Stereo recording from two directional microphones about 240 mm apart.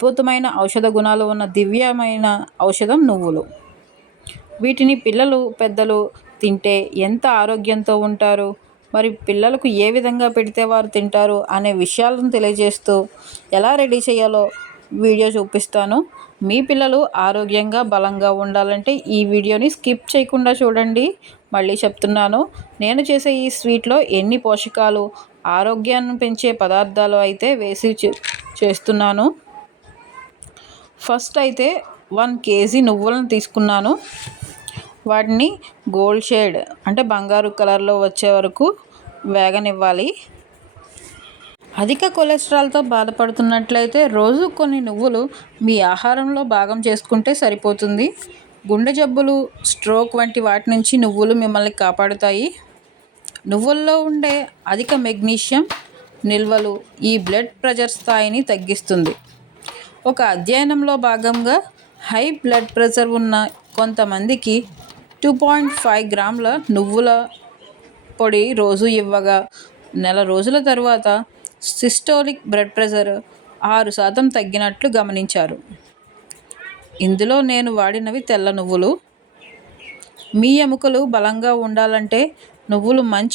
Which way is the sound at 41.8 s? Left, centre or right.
Right.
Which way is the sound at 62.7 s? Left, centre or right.
Centre.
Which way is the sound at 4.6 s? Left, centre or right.
Right.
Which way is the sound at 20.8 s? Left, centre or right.
Right.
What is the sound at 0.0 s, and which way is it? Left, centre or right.
Speech, right.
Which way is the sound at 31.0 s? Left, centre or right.
Right.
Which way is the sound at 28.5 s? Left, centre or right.
Right.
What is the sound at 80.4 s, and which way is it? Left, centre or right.
A man's voice, right.